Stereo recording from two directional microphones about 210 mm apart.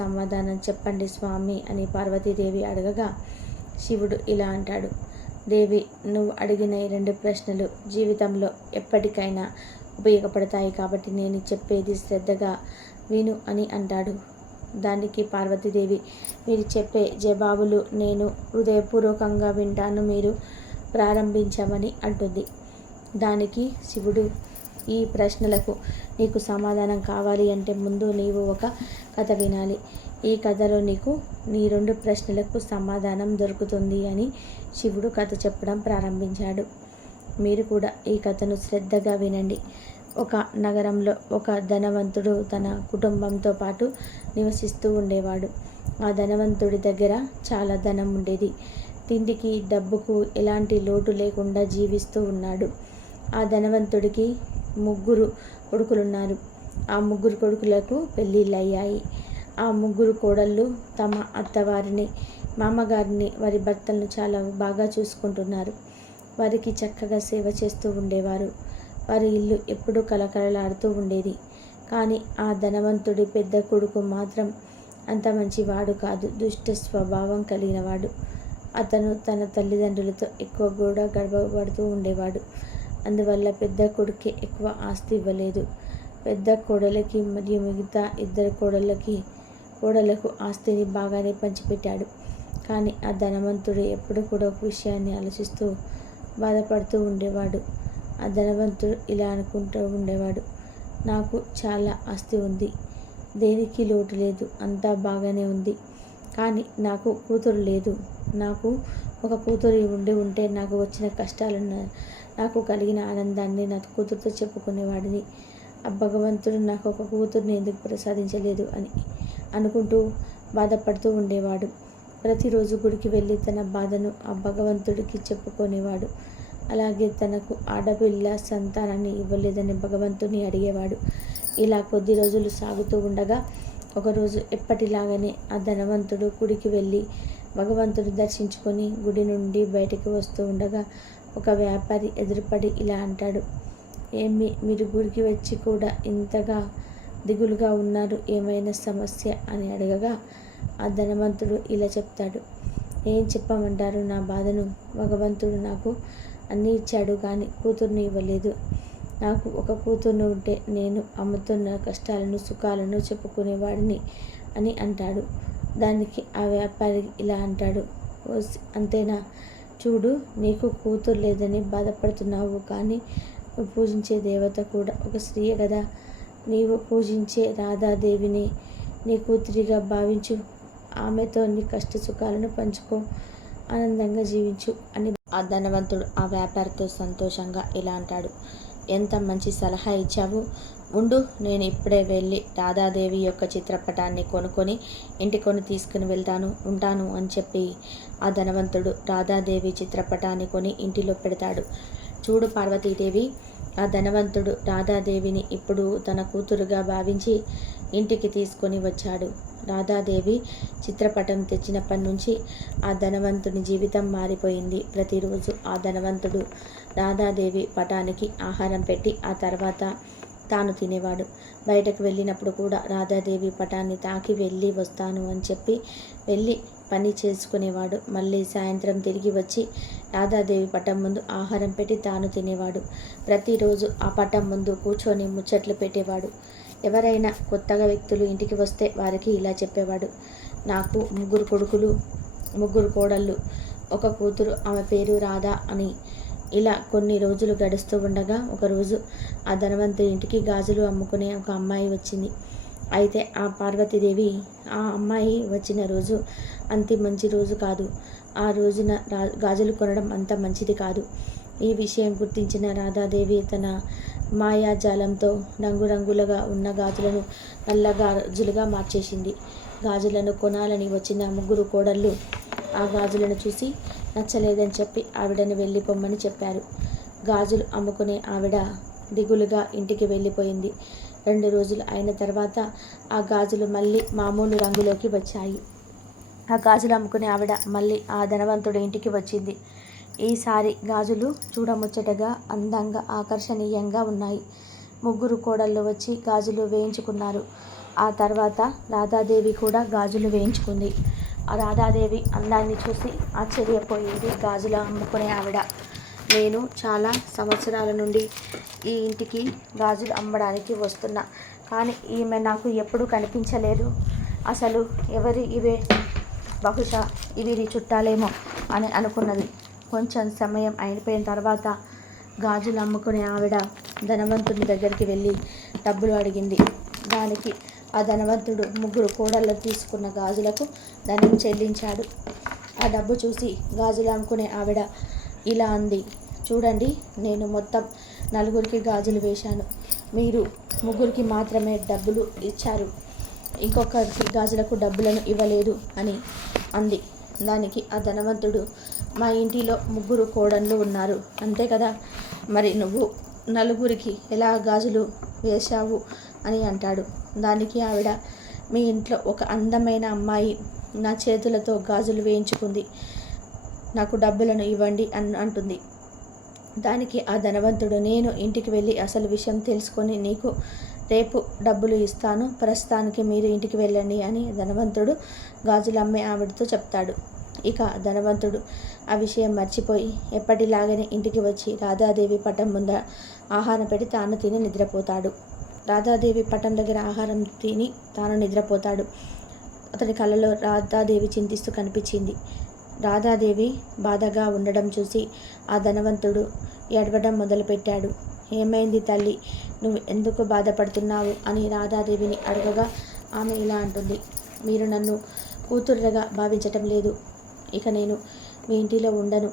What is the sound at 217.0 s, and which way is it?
Speech, 60° left (ahead or behind).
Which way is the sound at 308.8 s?
10° left (ahead or behind).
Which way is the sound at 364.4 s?
15° left (ahead or behind).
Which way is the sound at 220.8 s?
60° left (ahead or behind).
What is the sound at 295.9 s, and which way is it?
A woman's voice, 15° left (ahead or behind).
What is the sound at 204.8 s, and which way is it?
Speech, 55° left (ahead or behind).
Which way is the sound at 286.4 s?
20° left (ahead or behind).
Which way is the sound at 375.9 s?
60° left (ahead or behind).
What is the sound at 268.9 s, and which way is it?
Speech, 20° left (ahead or behind).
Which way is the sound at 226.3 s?
60° left (ahead or behind).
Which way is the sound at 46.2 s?
10° left (ahead or behind).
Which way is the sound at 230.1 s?
60° left (ahead or behind).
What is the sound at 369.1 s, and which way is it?
A woman's voice, 15° left (ahead or behind).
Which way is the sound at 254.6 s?
15° left (ahead or behind).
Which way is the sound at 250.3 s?
60° left (ahead or behind).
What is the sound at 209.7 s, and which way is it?
Speech, 60° left (ahead or behind).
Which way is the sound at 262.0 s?
15° left (ahead or behind).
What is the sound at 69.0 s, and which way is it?
A woman's voice, 15° left (ahead or behind).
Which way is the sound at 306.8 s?
10° left (ahead or behind).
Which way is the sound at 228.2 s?
60° left (ahead or behind).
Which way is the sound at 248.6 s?
15° left (ahead or behind).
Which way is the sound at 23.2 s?
55° left (ahead or behind).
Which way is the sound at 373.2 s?
60° left (ahead or behind).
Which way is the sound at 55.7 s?
15° left (ahead or behind).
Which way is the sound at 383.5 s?
55° left (ahead or behind).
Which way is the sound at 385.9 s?
15° left (ahead or behind).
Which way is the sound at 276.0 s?
15° left (ahead or behind).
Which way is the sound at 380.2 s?
60° left (ahead or behind).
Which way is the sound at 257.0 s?
15° left (ahead or behind).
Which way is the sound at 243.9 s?
60° left (ahead or behind).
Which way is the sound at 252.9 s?
60° left (ahead or behind).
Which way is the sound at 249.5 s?
60° left (ahead or behind).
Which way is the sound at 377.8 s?
60° left (ahead or behind).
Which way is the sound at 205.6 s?
15° left (ahead or behind).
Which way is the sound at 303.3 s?
10° left (ahead or behind).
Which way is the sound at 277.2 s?
55° left (ahead or behind).